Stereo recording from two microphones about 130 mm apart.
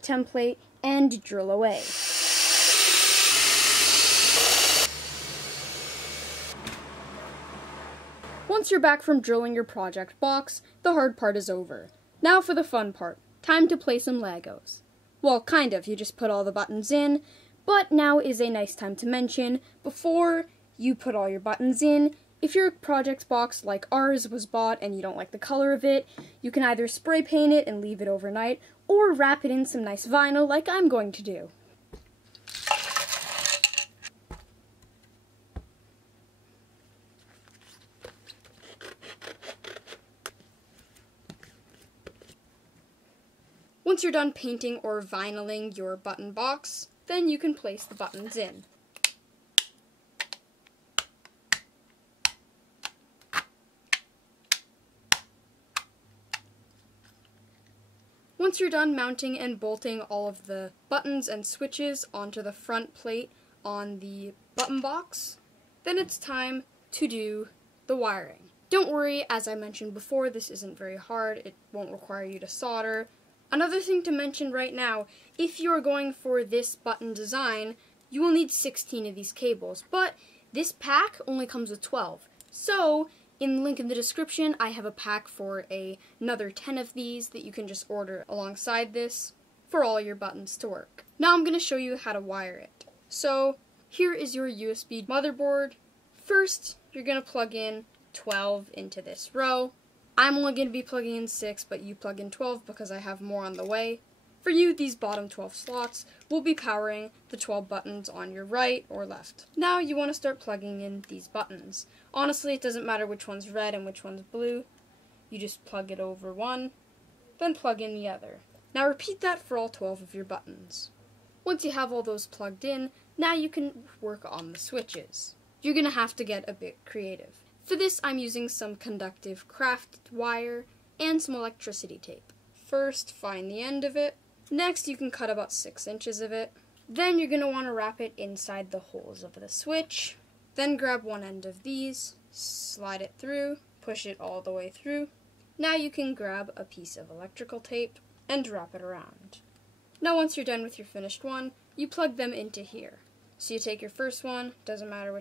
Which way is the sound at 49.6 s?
10° right (ahead or behind).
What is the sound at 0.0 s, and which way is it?
Speech, 20° right (ahead or behind).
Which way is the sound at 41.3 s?
5° right (ahead or behind).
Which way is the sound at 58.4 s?
10° right (ahead or behind).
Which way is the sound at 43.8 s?
5° right (ahead or behind).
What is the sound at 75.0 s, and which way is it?
Speech, 5° right (ahead or behind).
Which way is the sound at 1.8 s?
Centre (ahead or behind).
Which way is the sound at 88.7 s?
10° right (ahead or behind).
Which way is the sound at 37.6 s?
5° right (ahead or behind).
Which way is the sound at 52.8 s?
10° right (ahead or behind).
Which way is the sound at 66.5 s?
10° right (ahead or behind).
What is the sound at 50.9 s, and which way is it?
Finger snapping, 5° right (ahead or behind).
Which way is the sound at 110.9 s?
10° right (ahead or behind).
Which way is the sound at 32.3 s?
Centre (ahead or behind).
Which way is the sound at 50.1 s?
5° right (ahead or behind).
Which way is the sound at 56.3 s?
5° right (ahead or behind).